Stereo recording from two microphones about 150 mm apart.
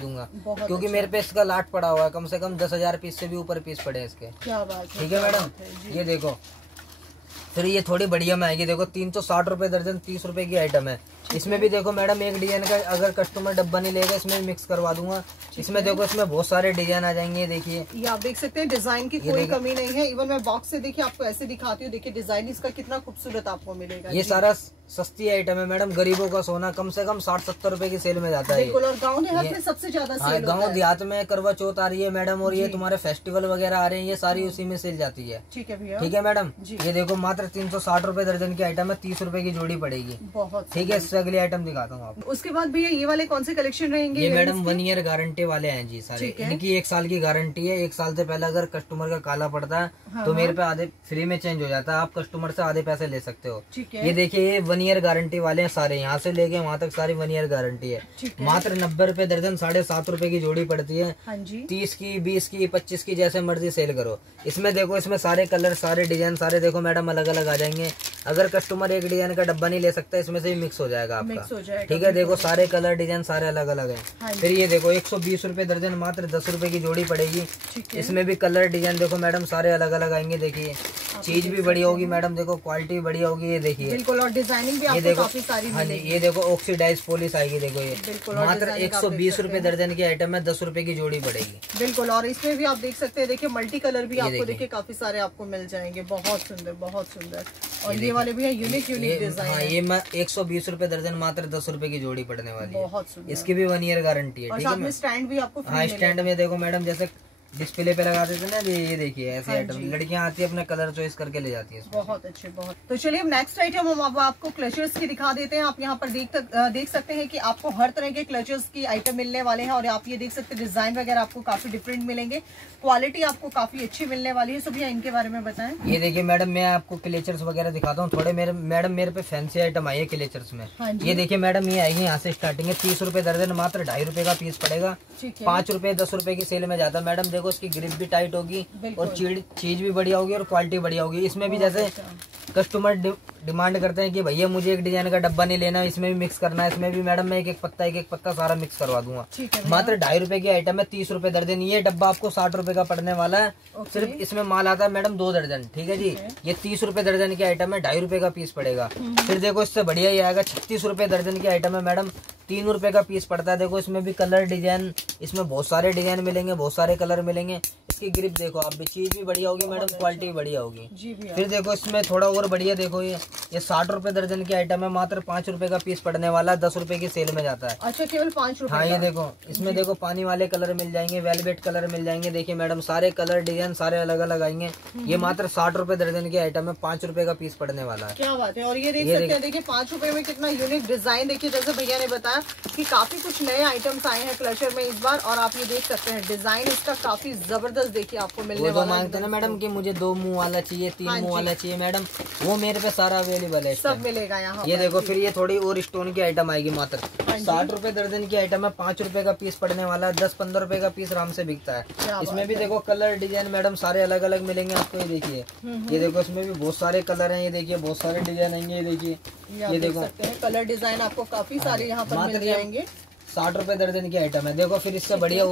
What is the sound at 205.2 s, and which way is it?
Speech, 5° left (ahead or behind).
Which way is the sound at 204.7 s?
25° left (ahead or behind).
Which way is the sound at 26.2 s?
15° left (ahead or behind).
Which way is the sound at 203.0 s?
35° left (ahead or behind).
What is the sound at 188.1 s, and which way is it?
Speech, 55° right (ahead or behind).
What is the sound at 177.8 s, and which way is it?
Speech, 35° right (ahead or behind).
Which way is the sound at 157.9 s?
10° right (ahead or behind).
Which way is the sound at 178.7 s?
20° left (ahead or behind).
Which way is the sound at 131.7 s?
15° left (ahead or behind).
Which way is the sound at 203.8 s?
15° right (ahead or behind).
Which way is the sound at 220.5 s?
35° right (ahead or behind).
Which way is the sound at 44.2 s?
50° left (ahead or behind).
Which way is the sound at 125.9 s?
30° left (ahead or behind).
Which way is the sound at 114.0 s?
15° right (ahead or behind).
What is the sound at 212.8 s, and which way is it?
Speech, 30° left (ahead or behind).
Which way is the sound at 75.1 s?
35° left (ahead or behind).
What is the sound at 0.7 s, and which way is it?
Speech, centre (ahead or behind).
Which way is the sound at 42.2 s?
10° right (ahead or behind).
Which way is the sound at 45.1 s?
45° left (ahead or behind).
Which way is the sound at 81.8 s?
10° left (ahead or behind).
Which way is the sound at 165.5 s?
15° left (ahead or behind).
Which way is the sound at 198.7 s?
30° left (ahead or behind).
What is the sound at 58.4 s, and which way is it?
Speech, 60° left (ahead or behind).